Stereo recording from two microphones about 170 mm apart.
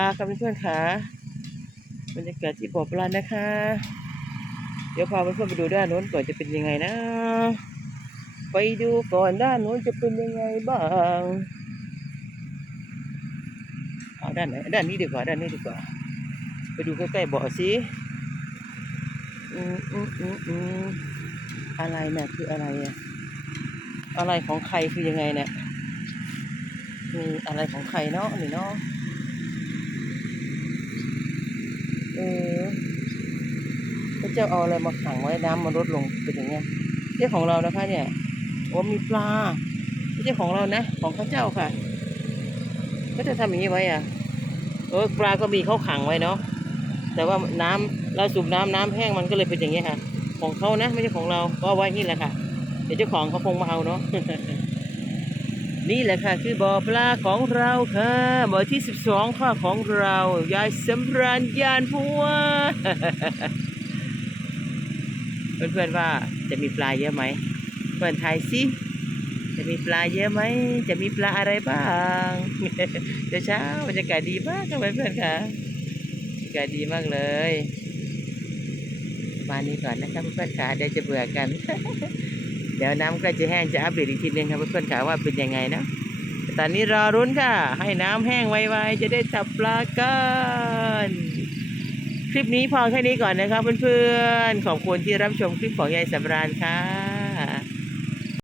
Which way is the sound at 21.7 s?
15° left (ahead or behind).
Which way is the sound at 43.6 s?
Centre (ahead or behind).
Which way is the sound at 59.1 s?
Centre (ahead or behind).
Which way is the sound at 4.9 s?
5° right (ahead or behind).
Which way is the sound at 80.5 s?
15° left (ahead or behind).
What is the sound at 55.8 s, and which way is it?
Speech, 5° right (ahead or behind).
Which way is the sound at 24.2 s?
10° left (ahead or behind).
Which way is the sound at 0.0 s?
5° left (ahead or behind).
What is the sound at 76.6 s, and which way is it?
Speech, 10° left (ahead or behind).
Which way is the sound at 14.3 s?
Centre (ahead or behind).